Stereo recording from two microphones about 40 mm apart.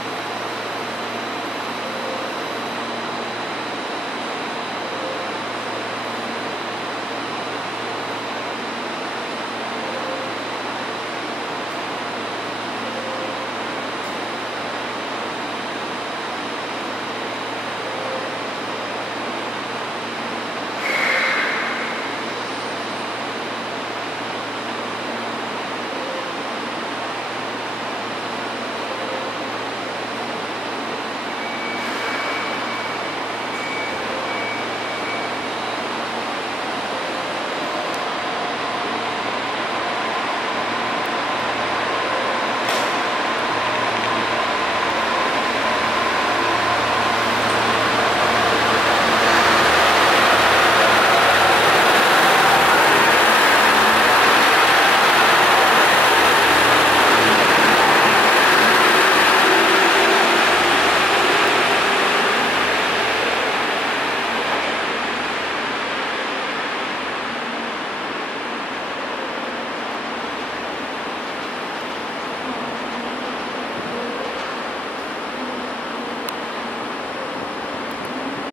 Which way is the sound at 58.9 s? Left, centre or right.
Left.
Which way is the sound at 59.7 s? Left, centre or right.
Centre.